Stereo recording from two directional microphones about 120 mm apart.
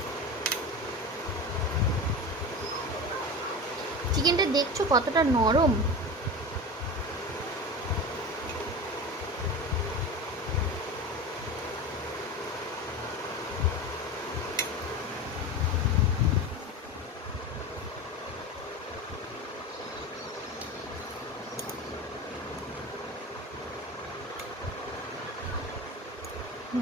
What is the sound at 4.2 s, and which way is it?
Speech, 35° right (ahead or behind).